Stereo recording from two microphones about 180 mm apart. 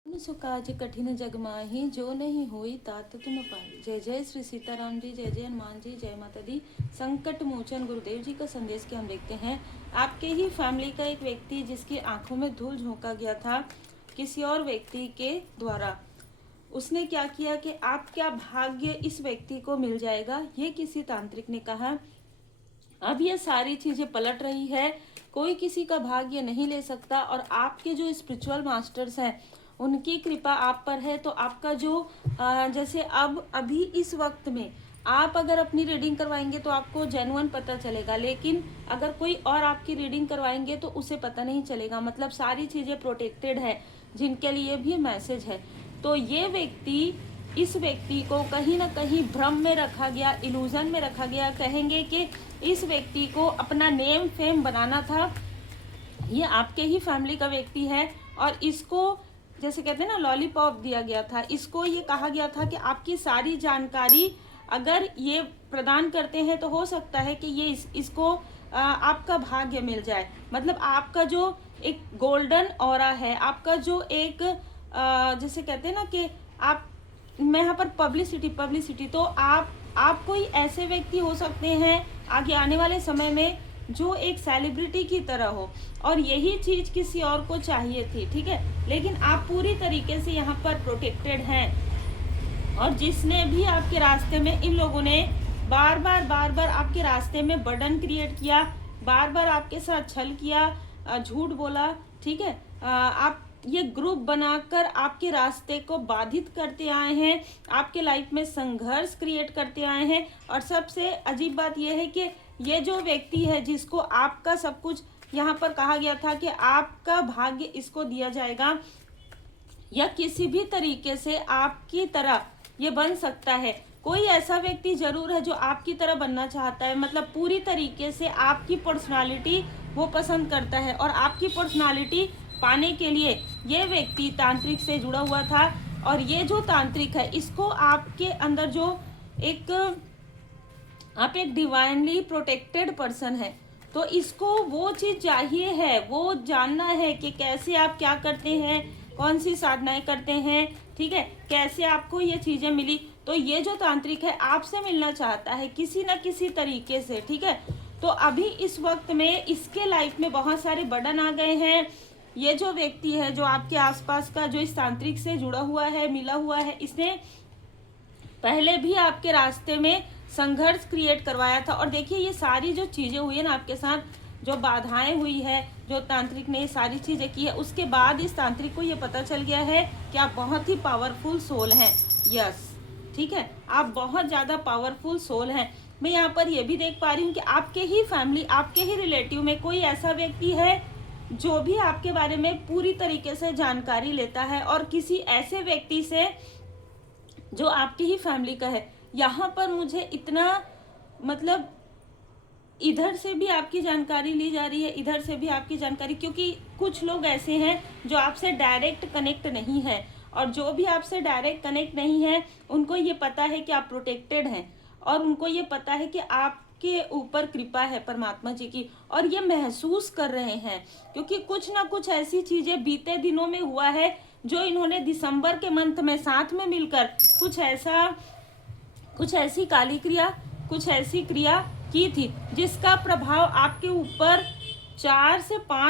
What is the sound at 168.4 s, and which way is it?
A woman's voice, 25° left (ahead or behind).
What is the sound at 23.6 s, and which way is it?
A woman's voice, 25° left (ahead or behind).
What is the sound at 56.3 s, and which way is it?
A woman's voice, 20° left (ahead or behind).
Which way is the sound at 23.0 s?
25° left (ahead or behind).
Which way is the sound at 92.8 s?
25° left (ahead or behind).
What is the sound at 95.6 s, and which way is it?
A woman's voice, 30° left (ahead or behind).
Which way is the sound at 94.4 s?
30° left (ahead or behind).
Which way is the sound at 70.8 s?
20° left (ahead or behind).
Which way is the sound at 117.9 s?
25° left (ahead or behind).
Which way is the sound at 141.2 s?
25° left (ahead or behind).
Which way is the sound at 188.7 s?
25° left (ahead or behind).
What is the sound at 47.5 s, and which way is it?
A woman's voice, 25° left (ahead or behind).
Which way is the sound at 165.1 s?
30° left (ahead or behind).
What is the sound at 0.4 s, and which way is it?
A woman's voice, 20° left (ahead or behind).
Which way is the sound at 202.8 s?
25° left (ahead or behind).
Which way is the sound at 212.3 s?
30° left (ahead or behind).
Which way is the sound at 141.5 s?
25° left (ahead or behind).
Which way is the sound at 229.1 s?
20° left (ahead or behind).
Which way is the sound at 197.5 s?
25° left (ahead or behind).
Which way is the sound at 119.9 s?
25° left (ahead or behind).